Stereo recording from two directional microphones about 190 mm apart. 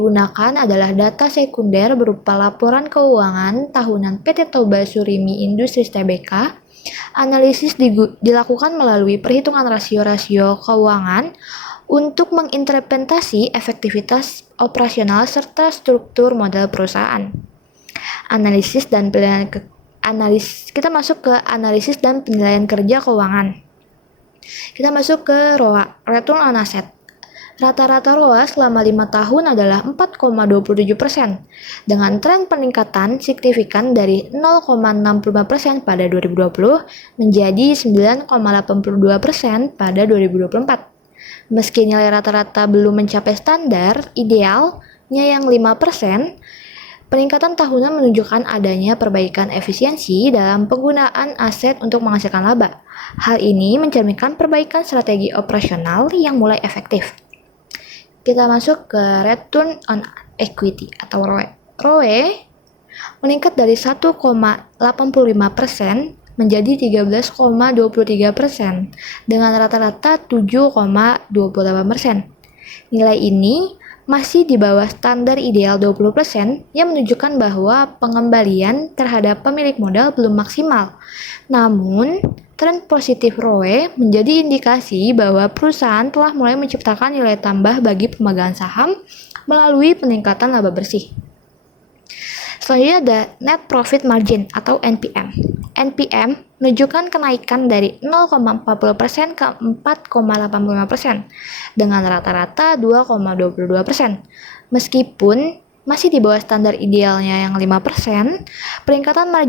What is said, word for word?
Gunakan adalah data sekunder berupa laporan keuangan tahunan P T Toba Surimi Industries Tbk. Analisis dilakukan melalui perhitungan rasio-rasio keuangan untuk menginterpretasi efektivitas operasional serta struktur modal perusahaan. Analisis dan penilaian ke analis kita masuk ke analisis dan penilaian kerja keuangan. Kita masuk ke R O A, Return on Asset. Rata-rata R O A selama lima tahun adalah empat koma dua tujuh persen dengan tren peningkatan signifikan dari nol koma enam lima persen pada dua ribu dua puluh menjadi sembilan koma delapan dua persen pada dua ribu dua puluh empat. Meski nilai rata-rata belum mencapai standar idealnya yang lima persen, peningkatan tahunan menunjukkan adanya perbaikan efisiensi dalam penggunaan aset untuk menghasilkan laba. Hal ini mencerminkan perbaikan strategi operasional yang mulai efektif. Kita masuk ke Return on Equity atau R O E. R O E meningkat dari satu koma delapan lima persen menjadi tiga belas koma dua tiga persen dengan rata-rata tujuh koma dua delapan persen. Nilai ini masih di bawah standar ideal dua puluh persen yang menunjukkan bahwa pengembalian terhadap pemilik modal belum maksimal. Namun, tren positif R O E menjadi indikasi bahwa perusahaan telah mulai menciptakan nilai tambah bagi pemegang saham melalui peningkatan laba bersih. Selanjutnya ada Net Profit Margin atau N P M. N P M menunjukkan kenaikan dari nol koma empat nol persen ke empat koma delapan lima persen dengan rata-rata dua koma dua dua persen. Meskipun masih di bawah standar idealnya yang lima persen, peningkatan margin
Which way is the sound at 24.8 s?
45° left (ahead or behind).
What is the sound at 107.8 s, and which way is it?
A woman's voice, 40° left (ahead or behind).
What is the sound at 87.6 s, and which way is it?
A woman's voice, 50° left (ahead or behind).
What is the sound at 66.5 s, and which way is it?
A woman's voice, 55° left (ahead or behind).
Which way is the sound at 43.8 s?
55° left (ahead or behind).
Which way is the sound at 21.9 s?
50° left (ahead or behind).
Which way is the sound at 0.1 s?
50° left (ahead or behind).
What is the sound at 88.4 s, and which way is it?
A woman's voice, 40° left (ahead or behind).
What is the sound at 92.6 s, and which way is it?
A woman's voice, 45° left (ahead or behind).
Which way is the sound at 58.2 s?
50° left (ahead or behind).